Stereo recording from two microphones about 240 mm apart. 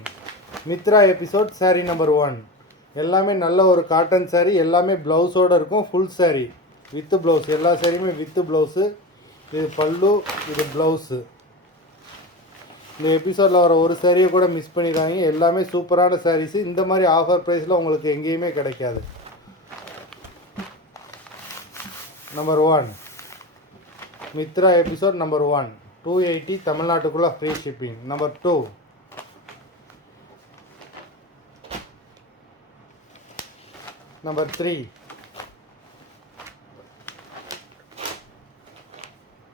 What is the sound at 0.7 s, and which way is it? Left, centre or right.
Speech, centre.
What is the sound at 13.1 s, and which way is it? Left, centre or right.
Speech, centre.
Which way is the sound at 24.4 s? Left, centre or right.
Centre.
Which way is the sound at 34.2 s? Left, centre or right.
Centre.